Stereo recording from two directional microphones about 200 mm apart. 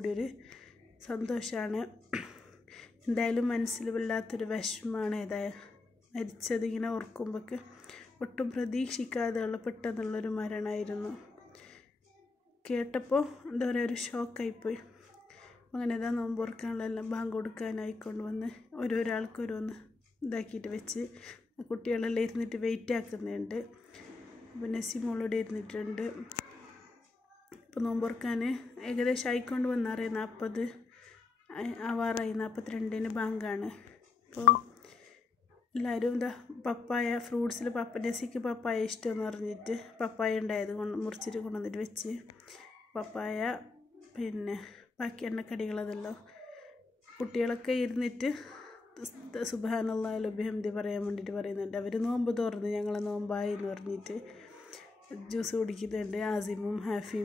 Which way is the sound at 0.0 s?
Centre (ahead or behind).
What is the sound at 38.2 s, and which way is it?
Speech, centre (ahead or behind).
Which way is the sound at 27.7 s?
Centre (ahead or behind).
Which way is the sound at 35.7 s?
Centre (ahead or behind).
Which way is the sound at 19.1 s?
5° left (ahead or behind).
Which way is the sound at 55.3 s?
Centre (ahead or behind).